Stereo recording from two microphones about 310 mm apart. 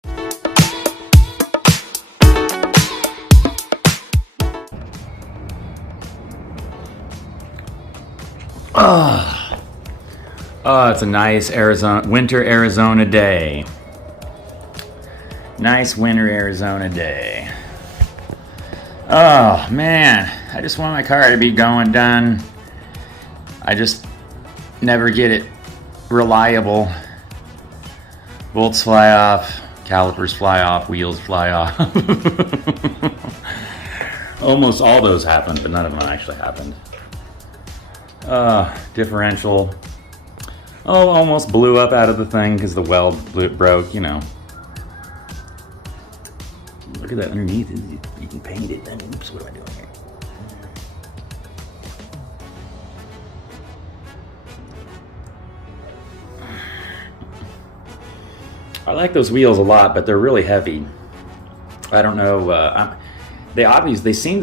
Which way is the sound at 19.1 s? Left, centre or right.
Centre.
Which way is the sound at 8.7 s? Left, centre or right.
Centre.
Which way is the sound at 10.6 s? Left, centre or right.
Centre.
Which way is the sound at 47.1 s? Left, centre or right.
Centre.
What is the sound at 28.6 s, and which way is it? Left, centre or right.
Speech, centre.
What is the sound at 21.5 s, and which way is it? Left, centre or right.
Speech, centre.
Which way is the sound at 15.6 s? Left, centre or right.
Centre.